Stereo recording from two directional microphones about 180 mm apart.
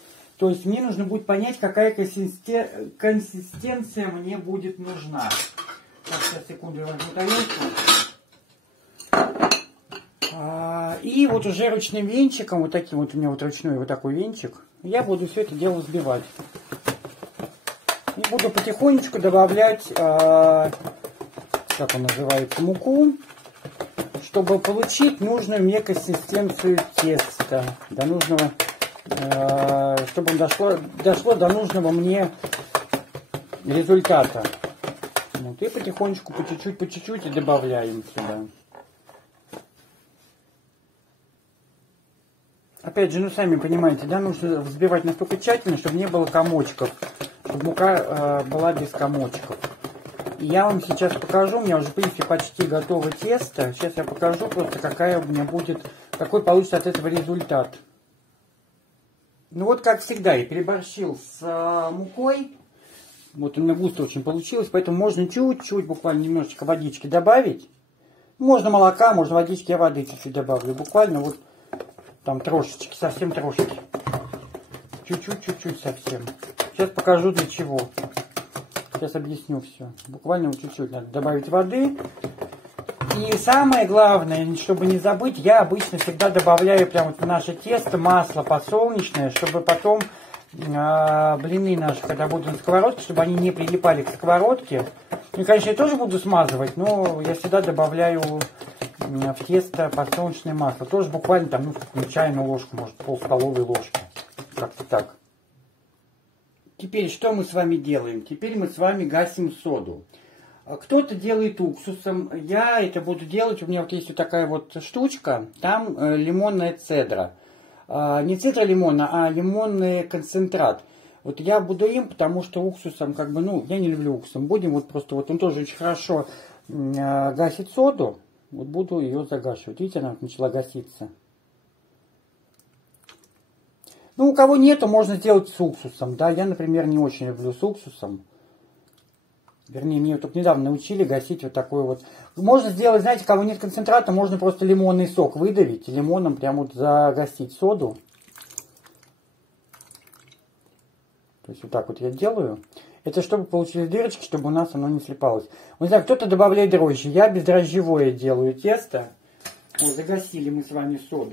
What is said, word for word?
То есть мне нужно будет понять, какая консистенция мне будет нужна. Так, сейчас, секунду, я возьму тарелку. И вот уже ручным венчиком, вот таким вот у меня вот ручной вот такой венчик, я буду все это дело взбивать. И буду потихонечку добавлять, как он называется, муку, чтобы получить нужную мне консистенцию теста, до нужного, чтобы дошло, дошло до нужного мне результата. Вот, и потихонечку, по чуть-чуть, по чуть-чуть и добавляем сюда. Опять же, ну сами понимаете, да, нужно взбивать настолько тщательно, чтобы не было комочков, чтобы мука э, была без комочков. И я вам сейчас покажу, у меня уже в принципе почти готово тесто. Сейчас я покажу просто, какая у меня будет, какой получится от этого результат. Ну вот как всегда, я переборщил с э, мукой. Вот у меня густо очень получилось, поэтому можно чуть-чуть, буквально немножечко водички добавить. Можно молока, можно водички, я воды чуть-чуть добавлю. Буквально вот там трошечки, совсем трошечки. Чуть-чуть, чуть-чуть совсем. Сейчас покажу для чего. Сейчас объясню все. Буквально чуть-чуть надо добавить воды. И самое главное, чтобы не забыть, я обычно всегда добавляю прямо вот в наше тесто масло подсолнечное, чтобы потом э, блины наши, когда будут на сковородке, чтобы они не прилипали к сковородке. Ну, конечно, я тоже буду смазывать, но я всегда добавляю в тесто подсолнечное масло. Тоже буквально там, ну, чайную ложку, может, пол столовой ложки. Как-то так. Теперь что мы с вами делаем? Теперь мы с вами гасим соду. Кто-то делает уксусом. Я это буду делать. У меня вот есть вот такая вот штучка. Там э, лимонная цедра. Э, не цедра лимона, а лимонный концентрат. Вот я буду им, потому что уксусом, как бы, ну, я не люблю уксусом. Будем вот просто, вот он тоже очень хорошо э, гасит соду. Вот буду ее загашивать. Видите, она начала гаситься. Ну, у кого нету, можно сделать с уксусом. Да, я, например, не очень люблю с уксусом. Вернее, мне только недавно научили гасить вот такой вот. Можно сделать, знаете, у кого нет концентрата, можно просто лимонный сок выдавить. И лимоном прям вот загасить соду. То есть вот так вот я делаю. Это чтобы получились дырочки, чтобы у нас оно не слипалось. Не знаю, кто-то добавляет дрожжи. Я бездрожжевое делаю тесто. Вот, загасили мы с вами соду.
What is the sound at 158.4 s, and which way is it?
Speech, 30° left (ahead or behind).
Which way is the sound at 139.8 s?
25° left (ahead or behind).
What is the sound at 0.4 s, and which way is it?
Speech, 35° left (ahead or behind).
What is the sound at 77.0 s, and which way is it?
Speech, 10° left (ahead or behind).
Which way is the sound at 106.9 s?
35° left (ahead or behind).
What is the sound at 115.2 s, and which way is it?
Speech, 25° left (ahead or behind).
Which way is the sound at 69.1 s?
25° left (ahead or behind).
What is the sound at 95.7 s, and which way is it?
Speech, 5° left (ahead or behind).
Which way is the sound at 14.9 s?
25° left (ahead or behind).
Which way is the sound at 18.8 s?
20° left (ahead or behind).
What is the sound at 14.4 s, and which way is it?
Speech, 10° left (ahead or behind).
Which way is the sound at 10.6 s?
45° left (ahead or behind).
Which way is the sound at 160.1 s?
50° left (ahead or behind).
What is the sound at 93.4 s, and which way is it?
Speech, 5° left (ahead or behind).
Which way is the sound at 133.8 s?
25° left (ahead or behind).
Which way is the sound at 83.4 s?
5° left (ahead or behind).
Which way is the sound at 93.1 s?
5° right (ahead or behind).